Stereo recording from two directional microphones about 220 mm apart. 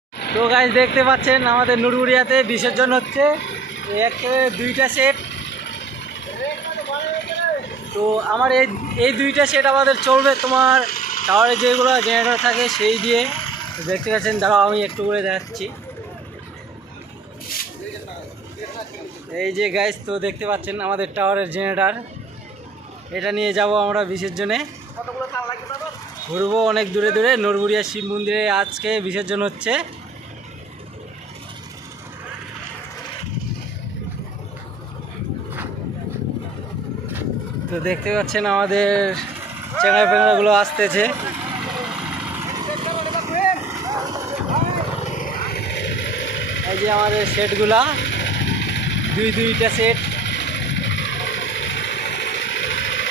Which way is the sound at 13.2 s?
25° left (ahead or behind).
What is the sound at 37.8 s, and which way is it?
Speech, 5° left (ahead or behind).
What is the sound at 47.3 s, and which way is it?
Speech, 55° left (ahead or behind).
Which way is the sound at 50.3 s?
55° left (ahead or behind).